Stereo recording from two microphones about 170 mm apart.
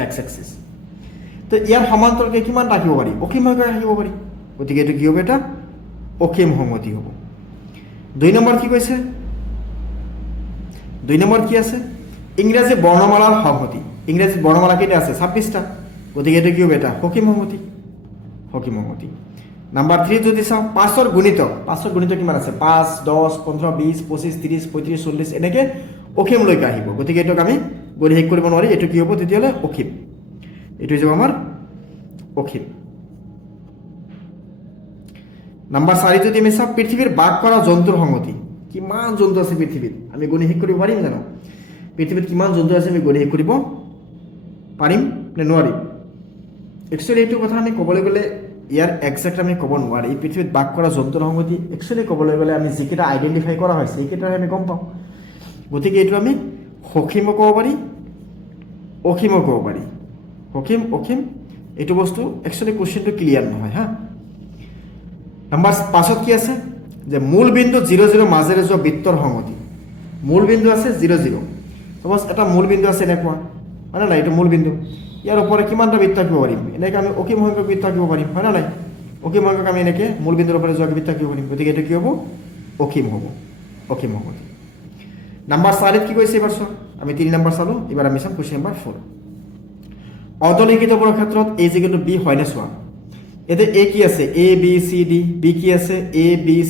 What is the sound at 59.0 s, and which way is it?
A man's voice, 50° left (ahead or behind).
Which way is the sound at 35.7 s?
50° left (ahead or behind).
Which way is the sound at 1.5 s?
40° left (ahead or behind).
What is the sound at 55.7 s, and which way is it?
A man's voice, 45° left (ahead or behind).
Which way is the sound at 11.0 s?
50° left (ahead or behind).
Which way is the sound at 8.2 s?
50° left (ahead or behind).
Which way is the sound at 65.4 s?
45° left (ahead or behind).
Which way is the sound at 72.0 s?
45° left (ahead or behind).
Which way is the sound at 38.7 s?
50° left (ahead or behind).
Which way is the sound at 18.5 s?
50° left (ahead or behind).